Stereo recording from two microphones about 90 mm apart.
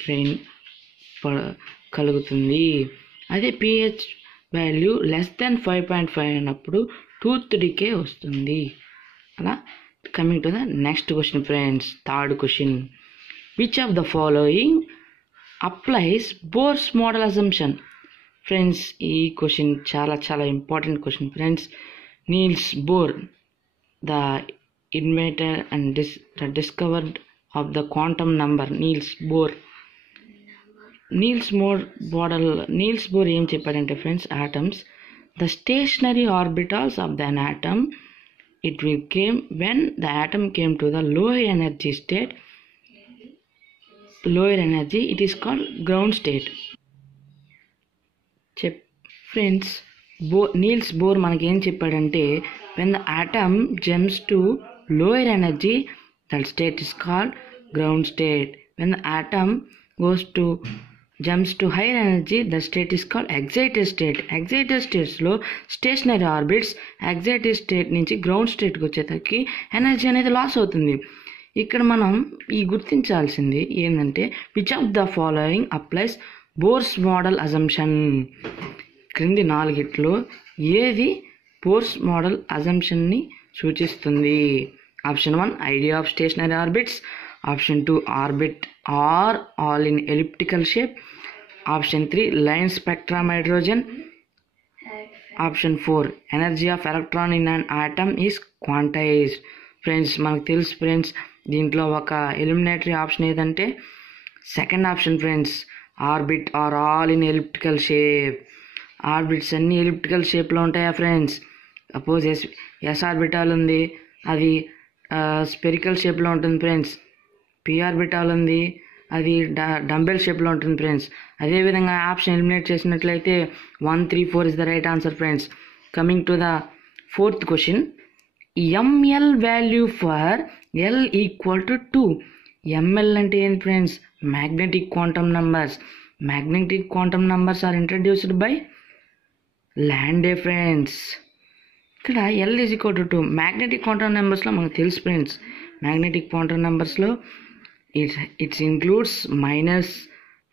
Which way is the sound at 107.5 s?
35° left (ahead or behind).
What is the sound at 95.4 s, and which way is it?
Speech, 35° left (ahead or behind).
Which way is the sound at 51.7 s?
35° left (ahead or behind).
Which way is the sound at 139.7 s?
45° left (ahead or behind).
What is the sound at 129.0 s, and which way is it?
Speech, 45° left (ahead or behind).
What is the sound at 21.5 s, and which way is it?
Speech, 35° left (ahead or behind).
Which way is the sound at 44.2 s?
30° left (ahead or behind).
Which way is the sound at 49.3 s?
35° left (ahead or behind).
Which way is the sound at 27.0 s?
30° left (ahead or behind).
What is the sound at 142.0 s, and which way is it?
Speech, 45° left (ahead or behind).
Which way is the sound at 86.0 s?
45° left (ahead or behind).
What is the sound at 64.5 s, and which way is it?
Speech, 35° left (ahead or behind).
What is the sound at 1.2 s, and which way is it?
Speech, 30° left (ahead or behind).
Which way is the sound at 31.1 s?
30° left (ahead or behind).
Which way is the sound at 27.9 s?
30° left (ahead or behind).